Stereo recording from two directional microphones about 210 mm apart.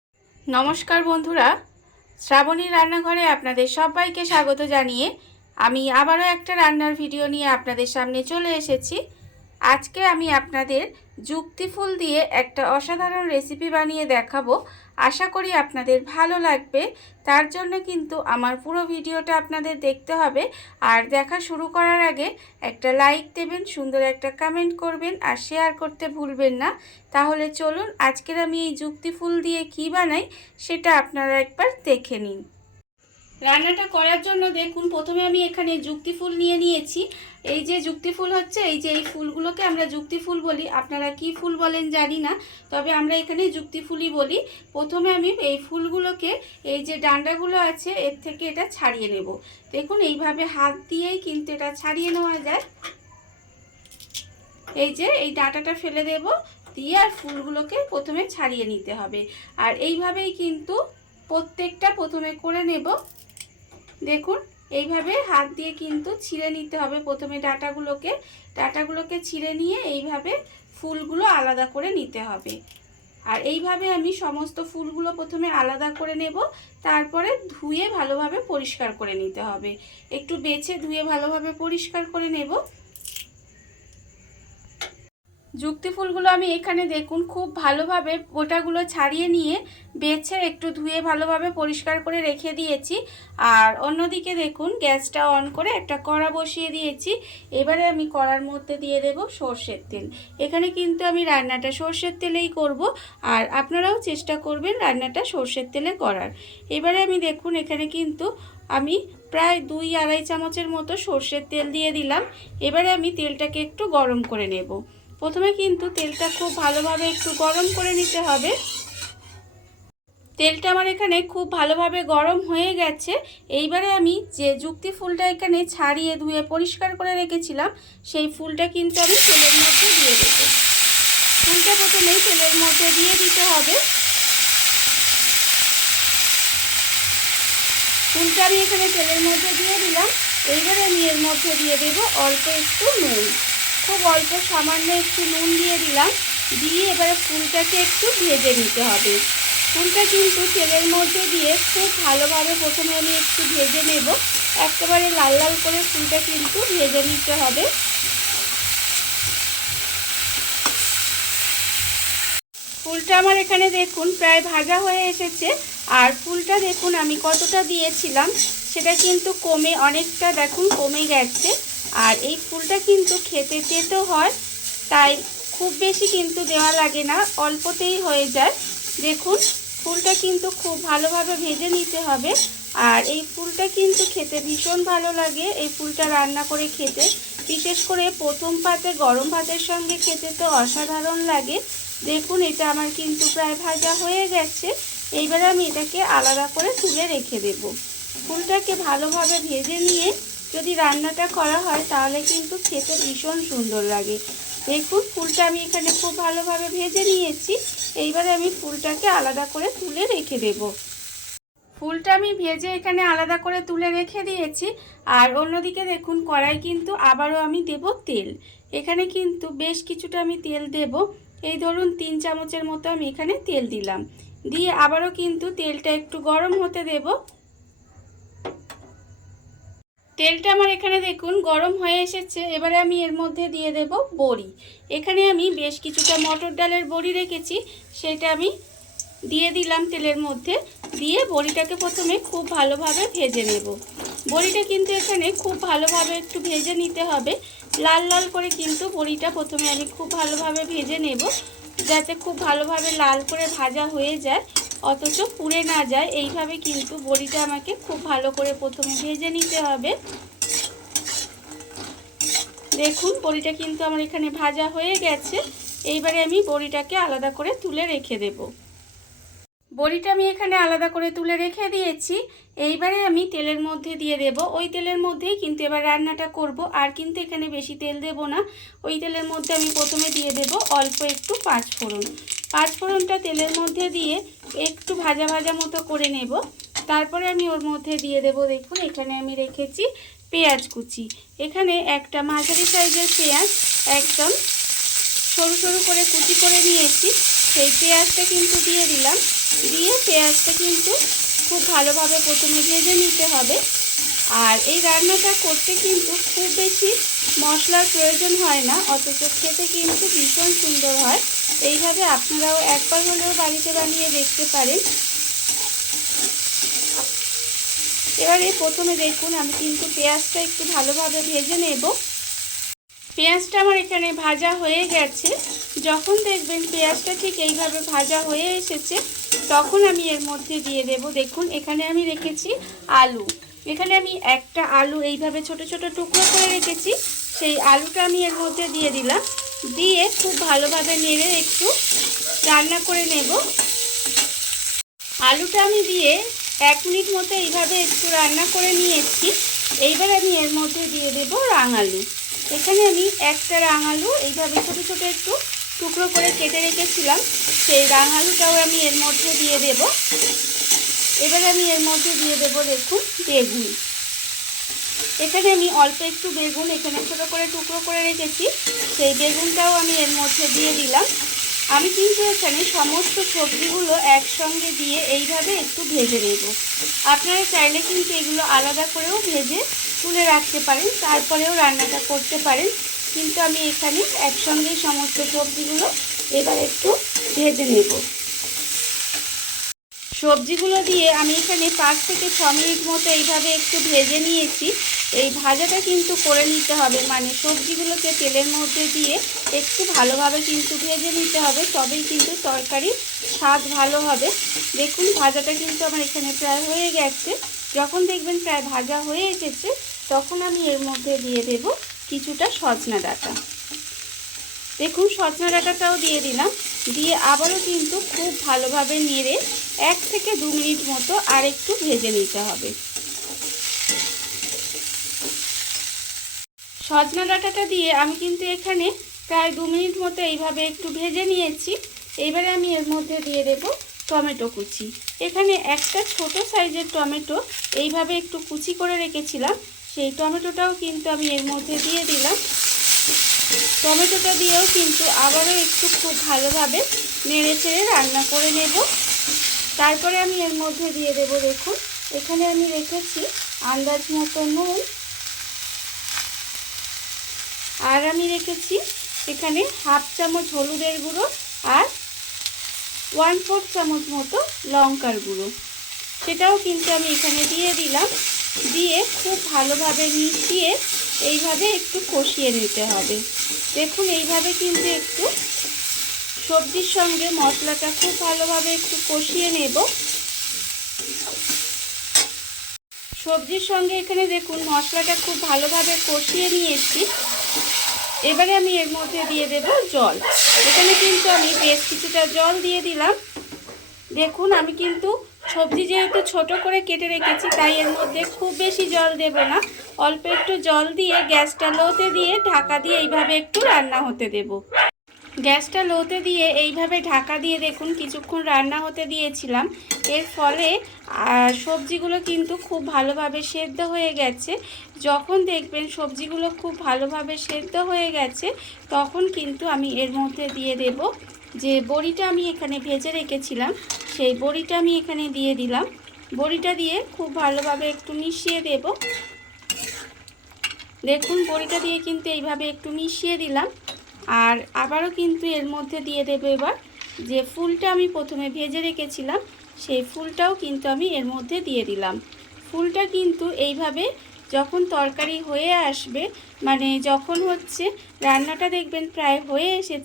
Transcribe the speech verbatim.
नमस्कार बंधुरा श्रावणी रान्नाघरे आपनादेर सबाइके स्वागत जानिए आमी आबारो एकटा रान्नार भिडियो निये आपनादेर सामने चले एसेछि। आजके आमी आपनादेर जुक्ति फुल दिए एकटा असाधारण रेसिपि बानिये देखाबो। आशा करी आपनादेर भालो लागबे। तार जन्य किन्तु आमार पुरो भिडियोटा आपनादेर देखते हबे और देखा शुरू करार आगे एकटा लाइक देबेन, सुंदर एकटा कमेंट करबेन और शेयर करते भूलबेन ना। ताहले चलुन आजकेर आमी एई जुक्ति फुल दिए कि बानाई सेटा आपनारा एकबार देखे निन। रान्नाटा करार जन्य देखुन प्रथमे आमी एखाने जुक्ति फुल निये नियेछि। এই যে যুক্তি ফুল হচ্ছে এই যে এই ফুলগুলোকে আমরা যুক্তি ফুল বলি, আপনারা কি ফুল বলেন জানি না, তবে আমরা এখানে যুক্তি ফুলই বলি। প্রথমে আমি এই ফুলগুলোকে এই যে ডান্ডাগুলো আছে এর থেকে এটা ছাড়িয়ে নেব। দেখুন এইভাবে হাত দিয়েই কিন্তু এটা ছাড়িয়ে নেওয়া যায়। এই যে এই ডাঁটাটা ফেলে দেব, দিয়ে আর ফুলগুলোকে প্রথমে ছাড়িয়ে নিতে হবে। আর এইভাবেই কিন্তু প্রত্যেকটা প্রথমে করে নেব। দেখুন এইভাবে হাত দিয়ে কিন্তু ছিঁড়ে নিতে হবে। প্রথমে ডাঁটাগুলোকে ডাঁটাগুলোকে ছিঁড়ে নিয়ে এইভাবে ফুলগুলো আলাদা করে নিতে হবে। আর এইভাবে আমি সমস্ত ফুলগুলো প্রথমে আলাদা করে নেব, তারপরে ধুয়ে ভালোভাবে পরিষ্কার করে নিতে হবে। একটু বেছে ধুয়ে ভালোভাবে পরিষ্কার করে নেব। যুক্তি ফুলগুলো আমি এখানে দেখুন খুব ভালোভাবে গোটাগুলো ছাড়িয়ে নিয়ে বেছে একটু ধুয়ে ভালোভাবে পরিষ্কার করে রেখে দিয়েছি। আর অন্যদিকে দেখুন গ্যাসটা অন করে একটা কড়া বসিয়ে দিয়েছি। এবারে আমি কড়ার মধ্যে দিয়ে দেব সরষের তেল। এখানে কিন্তু আমি রান্নাটা সরষের তেলেই করব, আর আপনারাও চেষ্টা করবেন রান্নাটা সরষের তেলে করার। এবারে আমি দেখুন এখানে কিন্তু আমি প্রায় দুই আড়াই চামচের মতো সরষের তেল দিয়ে দিলাম। এবারে আমি তেলটাকে একটু গরম করে নেব। প্রথমে কিন্তু তেলটা খুব ভালোভাবে একটু গরম করে নিতে হবে। তেলটা আমার এখানে খুব ভালোভাবে গরম হয়ে গেছে। এইবারে আমি যে যুক্তি ফুলটা এখানে ছাড়িয়ে ধুয়ে পরিষ্কার করে রেখেছিলাম সেই ফুলটা কিন্তু আমি তেলের মধ্যে দিয়ে দেব। ফুলটা প্রথমেই তেলের মধ্যে দিয়ে দিতে হবে। ফুলটা আমি এখানে তেলের মধ্যে দিয়ে দিলাম। এইবারে আমি এর মধ্যে দিয়ে দেব অল্প একটু নুন, খুব অল্প সামান্য একটু নুন দিয়ে দিলাম। দিয়ে এবারে ফুলটাকে একটু ভেজে নিতে হবে। ফুলটা কিন্তু তেলের মধ্যে দিয়ে খুব ভালোভাবে প্রথমে আমি একটু ভেজে নেব। একেবারে লাল লাল করে ফুলটা কিন্তু ভেজে নিতে হবে। ফুলটা আমার এখানে দেখুন প্রায় ভাজা হয়ে এসেছে। আর ফুলটা দেখুন আমি কতটা দিয়েছিলাম সেটা কিন্তু কমে অনেকটা দেখুন কমে গেছে। আর এই ফুলটা কিন্তু খেতে তেতো হয়, তাই খুব বেশি কিন্তু দেওয়া লাগে না, অল্পতেই হয়ে যায়। দেখুন ফুলটা কিন্তু খুব ভালোভাবে ভেজে নিতে হবে। আর এই ফুলটা কিন্তু খেতে ভীষণ ভালো লাগে। এই ফুলটা রান্না করে খেতে, বিশেষ করে প্রথম পাতে গরম ভাতের সঙ্গে খেতে তো অসাধারণ লাগে। দেখুন এটা আমার কিন্তু প্রায় ভাজা হয়ে গেছে। এইবার আমি এটাকে আলাদা করে তুলে রেখে দেব। ফুলটাকে ভালোভাবে ভেজে নিয়ে যদি রান্নাটা করা হয় তাহলে কিন্তু খেতে ভীষণ সুন্দর লাগে। দেখুন ফুলটা আমি এখানে খুব ভালোভাবে ভেজে নিয়েছি। এইবারে আমি ফুলটাকে আলাদা করে তুলে রেখে দেব। ফুলটা আমি ভেজে এখানে আলাদা করে তুলে রেখে দিয়েছি। আর অন্যদিকে দেখুন কড়াই কিন্তু আবারও আমি দেব তেল। এখানে কিন্তু বেশ কিছুটা আমি তেল দেব। এই ধরুন তিন চামচের মতো আমি এখানে তেল দিলাম। দিয়ে আবারও কিন্তু তেলটা একটু গরম হতে দেব। তেলটা আমার এখানে দেখুন গরম হয়ে এসেছে। এবারে আমি এর মধ্যে দিয়ে দেব বড়ি। এখানে আমি বেশ কিছুটা মটর ডালের বড়ি রেখেছি, সেটা আমি দিয়ে দিলাম তেলের মধ্যে। দিয়ে বড়িটাকে প্রথমে খুব ভালোভাবে ভেজে নেব। বড়িটা কিন্তু এখানে খুব ভালোভাবে একটু ভেজে নিতে হবে। লাল লাল করে কিন্তু বড়িটা প্রথমে আমি খুব ভালোভাবে ভেজে নেব, যাতে খুব ভালোভাবে লাল করে ভাজা হয়ে যায়, অথচ পুড়ে না যায়। এইভাবে কিন্তু বড়িটা আমাকে খুব ভালো করে প্রথমে ভেজে নিতে হবে। দেখুন বড়িটা কিন্তু আমার এখানে ভাজা হয়ে গেছে। এইবারে আমি বড়িটাকে আলাদা করে তুলে রেখে দেব। বড়িটা আমি এখানে আলাদা করে তুলে রেখে দিয়েছি। এইবারে আমি তেলের মধ্যে দিয়ে দেব। ওই তেলের মধ্যেই কিন্তু এবার রান্নাটা করব। আর কিন্তু এখানে বেশি তেল দেব না। ওই তেলের মধ্যে আমি প্রথমে দিয়ে দেব অল্প একটু পাঁচ ফোড়ন। পাঁচ ফোড়নটা তেলের মধ্যে দিয়ে একটু ভাজা ভাজা মতো করে নেব। তারপরে আমি ওর মধ্যে দিয়ে দেব, দেখুন এখানে আমি রেখেছি পেঁয়াজ কুচি। এখানে একটা মাঝারি সাইজের পেঁয়াজ একদম সরু সরু করে কুচি করে নিয়েছি, সেই পেঁয়াজটা কিন্তু দিয়ে দিলাম। দিয়ে পেঁয়াজটা কিন্তু খুব ভালোভাবে প্রথমে ভেজে নিতে হবে। আর এই রান্নাটা করতে কিন্তু খুব বেশি মশলার প্রয়োজন হয় না, অথচ খেতে কিন্তু ভীষণ সুন্দর হয়। এইভাবে আপনারাও একবার হলেও বাড়িতে বানিয়ে দেখতে পারেন। এবারে প্রথমে দেখুন আমি কিন্তু পেঁয়াজটা একটু ভালোভাবে ভেজে নেব। পেঁয়াজটা আমার এখানে ভাজা হয়ে গেছে। যখন দেখবেন পেঁয়াজটা ঠিক এইভাবে ভাজা হয়ে এসেছে, তখন আমি এর মধ্যে দিয়ে দেব, দেখুন এখানে আমি রেখেছি আলু। এখানে আমি একটা আলু এইভাবে ছোট ছোট টুকরো করে রেখেছি, সেই আলুটা আমি এর মধ্যে দিয়ে দিলাম। দিয়ে খুব ভালোভাবে নেড়ে একটু রান্না করে নেব। আলুটা আমি দিয়ে এক মিনিট মতো এইভাবে একটু রান্না করে নিয়েছি। এইবার আমি এর মধ্যে দিয়ে দেব রাঙালু। এখানে আমি একটা রাঙালু এইভাবে ছোটো ছোটো একটু টুকরো করে কেটে রেখেছিলাম, সেই রাঙালুটাও আমি এর মধ্যে দিয়ে দেব। এবার আমি এর মধ্যে দিয়ে দেব দেখুন বেগুন। এখানে আমি অল্প একটু বেগুন এখানে ছোটো করে টুকরো করে রেখেছি, সেই বেগুনটাও আমি এর মধ্যে দিয়ে দিলাম। আমি কিন্তু এখানে সমস্ত সবজিগুলো একসঙ্গে দিয়ে এইভাবে একটু ভেজে নেব। আপনারা চাইলে কিন্তু এগুলো আলাদা করেও ভেজে তুলে রাখতে পারেন, তারপরেও রান্নাটা করতে পারেন। কিন্তু আমি এখানে একসঙ্গেই সমস্ত সবজিগুলো এবার একটু ভেজে নেব। সবজিগুলো দিয়ে আমি এখানে পাঁচ থেকে ছ মিনিট মতো এইভাবে একটু ভেজে নিয়েছি। এই ভাজাটা কিন্তু করে নিতে হবে, মানে সবজিগুলোকে তেলের মধ্যে দিয়ে একটু ভালোভাবে কিন্তু ভেজে নিতে হবে, তবেই কিন্তু তরকারির স্বাদ ভালো হবে। দেখুন ভাজাটা কিন্তু আমার এখানে প্রায় হয়ে গেছে। যখন দেখবেন প্রায় ভাজা হয়ে এসেছে, তখন আমি এর মধ্যে দিয়ে দেব কিছুটা সজনা ডাঁটা। দেখুন সজনা ডাঁটাটাও দিয়ে দিলাম। দিয়ে আবারও কিন্তু খুব ভালোভাবে নেড়ে এক থেকে দু মিনিট মতো আর একটু ভেজে নিতে হবে। সজনা ডাঁটাটা দিয়ে আমি কিন্তু এখানে প্রায় দু মিনিট মতো এইভাবে একটু ভেজে নিয়েছি। এইবারে আমি এর মধ্যে দিয়ে দেব টমেটো কুচি। এখানে একটা ছোট সাইজের টমেটো এইভাবে একটু কুচি করে রেখেছিলাম, সেই টমেটোটাও কিন্তু আমি এর মধ্যে দিয়ে দিলাম। টমেটোটা দিয়েও কিন্তু আবারও একটু খুব ভালোভাবে নেড়ে চেড়ে রান্না করে নেব। তারপরে আমি এর মধ্যে দিয়ে দেব দেখুন এখানে আমি রেখেছি আন্দাজ মতো নুন, আর আমি রেখেছি এখানে হাফ চামচ হলুদের গুঁড়ো আর ওয়ান ফোর্থ চামচ মতো লঙ্কার গুঁড়ো, সেটাও কিন্তু আমি এখানে দিয়ে দিলাম। দিয়ে খুব ভালোভাবে মিশিয়ে এইভাবে একটু কষিয়ে নিতে হবে। দেখুন এইভাবে কিন্তু একটু সবজির সঙ্গে মশলাটা খুব ভালোভাবে একটু কষিয়ে নেব। সবজির সঙ্গে এখানে দেখুন মশলাটা খুব ভালোভাবে কষিয়ে নিয়েছি। এবারে আমি এর মধ্যে দিয়ে দেব জল। এখানে কিন্তু আমি বেশ কিছুটা জল দিয়ে দিলাম। দেখুন আমি কিন্তু সবজি যেহেতু ছোট করে কেটে রেখেছি, তাই এর মধ্যে খুব বেশি জল দেব না, অল্প একটু জল দিয়ে গ্যাসটা লোতে দিয়ে ঢাকা দিয়ে এইভাবে একটু রান্না হতে দেব। গ্যাসটা লোতে দিয়ে এইভাবে ঢাকা দিয়ে দেখুন কিছুক্ষণ রান্না হতে দিয়েছিলাম। এর ফলে সবজিগুলো কিন্তু খুব ভালোভাবে সেদ্ধ হয়ে গেছে। যখন দেখবেন সবজিগুলো খুব ভালোভাবে সেদ্ধ হয়ে গেছে, তখন কিন্তু আমি এর মধ্যে দিয়ে দেব যে বড়িটা আমি এখানে ভেজে রেখেছিলাম, সেই বড়িটা আমি এখানে দিয়ে দিলাম। বড়িটা দিয়ে খুব ভালোভাবে একটু মিশিয়ে দেব। দেখুন বড়িটা দিয়ে কিন্তু এইভাবে একটু মিশিয়ে দিলাম। আর আবারও কিন্তু এর মধ্যে দিয়ে দেব এবার যে ফুলটা আমি প্রথমে ভেজে রেখেছিলাম, সেই ফুলটাও কিন্তু আমি এর মধ্যে দিয়ে দিলাম। ফুলটা কিন্তু এইভাবে যখন তরকারি হয়ে আসবে, মানে যখন হচ্ছে রান্নাটা দেখবেন প্রায় হয়ে এসেছে,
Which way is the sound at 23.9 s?
5° left (ahead or behind).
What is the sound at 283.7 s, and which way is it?
A woman's voice, 5° left (ahead or behind).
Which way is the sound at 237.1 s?
Centre (ahead or behind).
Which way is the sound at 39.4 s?
20° left (ahead or behind).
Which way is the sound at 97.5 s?
15° right (ahead or behind).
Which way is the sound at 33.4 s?
25° left (ahead or behind).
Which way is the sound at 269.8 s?
10° left (ahead or behind).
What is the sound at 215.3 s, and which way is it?
A woman's voice, 10° left (ahead or behind).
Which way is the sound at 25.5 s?
5° left (ahead or behind).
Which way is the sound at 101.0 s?
5° right (ahead or behind).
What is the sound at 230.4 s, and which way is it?
A woman's voice, 5° left (ahead or behind).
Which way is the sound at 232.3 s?
25° left (ahead or behind).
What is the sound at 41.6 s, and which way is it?
A woman's voice, 20° left (ahead or behind).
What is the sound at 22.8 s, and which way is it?
A woman's voice, 5° left (ahead or behind).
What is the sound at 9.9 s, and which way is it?
A woman's voice, 5° left (ahead or behind).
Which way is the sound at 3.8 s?
35° left (ahead or behind).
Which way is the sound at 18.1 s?
5° left (ahead or behind).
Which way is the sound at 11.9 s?
5° left (ahead or behind).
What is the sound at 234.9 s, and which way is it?
A woman's voice, centre (ahead or behind).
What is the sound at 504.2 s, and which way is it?
A woman's voice, 5° left (ahead or behind).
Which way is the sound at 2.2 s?
35° left (ahead or behind).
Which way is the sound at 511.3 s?
5° left (ahead or behind).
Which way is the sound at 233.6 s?
20° right (ahead or behind).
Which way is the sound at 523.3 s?
Centre (ahead or behind).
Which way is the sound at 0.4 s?
5° left (ahead or behind).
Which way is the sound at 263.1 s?
5° left (ahead or behind).